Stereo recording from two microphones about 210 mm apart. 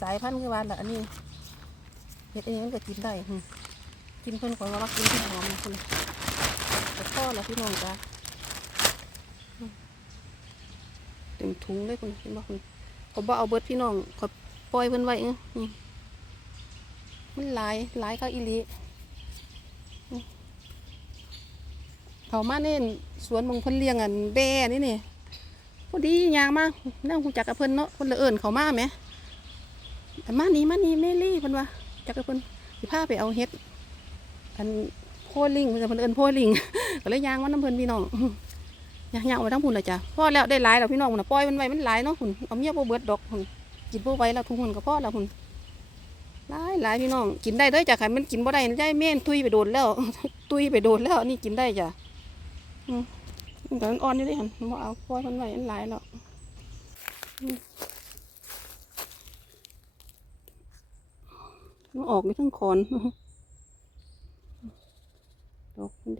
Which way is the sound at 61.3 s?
5° right (ahead or behind).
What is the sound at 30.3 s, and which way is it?
Speech, centre (ahead or behind).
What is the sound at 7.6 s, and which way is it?
Speech, 10° left (ahead or behind).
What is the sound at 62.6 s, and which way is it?
Speech, 5° right (ahead or behind).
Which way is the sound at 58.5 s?
20° left (ahead or behind).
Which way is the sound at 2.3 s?
15° left (ahead or behind).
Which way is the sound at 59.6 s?
30° left (ahead or behind).